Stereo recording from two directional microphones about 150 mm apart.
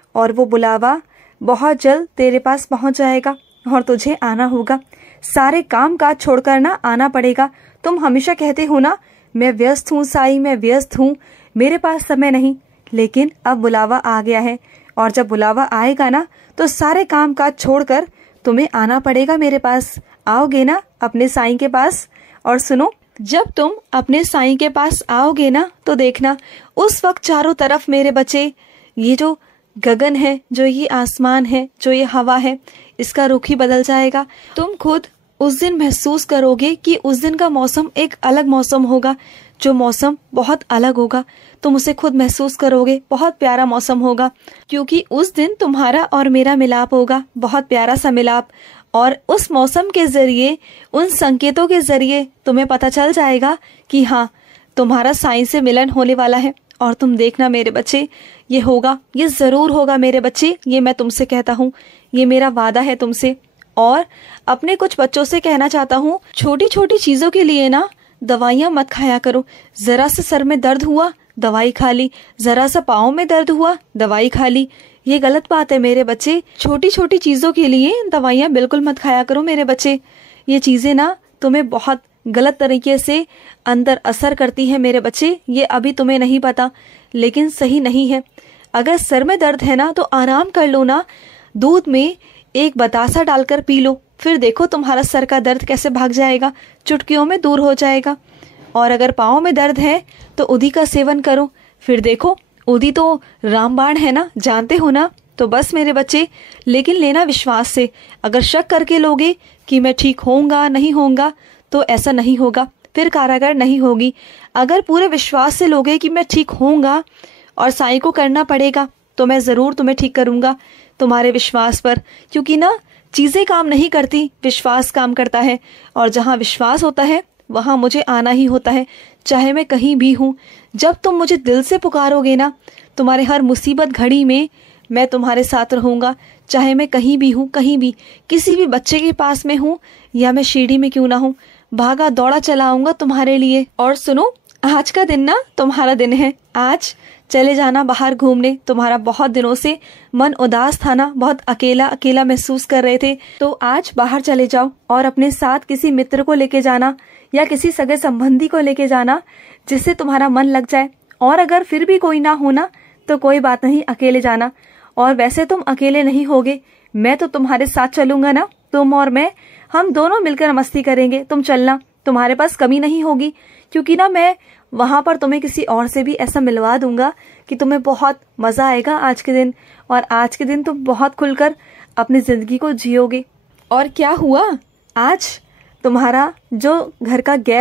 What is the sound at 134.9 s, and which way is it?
A woman's voice, 20° right (ahead or behind).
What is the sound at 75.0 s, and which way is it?
A woman's voice, 15° right (ahead or behind).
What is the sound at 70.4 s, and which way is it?
A woman's voice, 25° right (ahead or behind).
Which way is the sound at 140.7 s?
25° right (ahead or behind).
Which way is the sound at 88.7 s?
20° right (ahead or behind).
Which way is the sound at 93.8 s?
25° right (ahead or behind).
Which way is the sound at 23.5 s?
25° right (ahead or behind).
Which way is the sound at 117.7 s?
25° right (ahead or behind).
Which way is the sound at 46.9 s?
25° right (ahead or behind).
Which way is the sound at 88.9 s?
25° right (ahead or behind).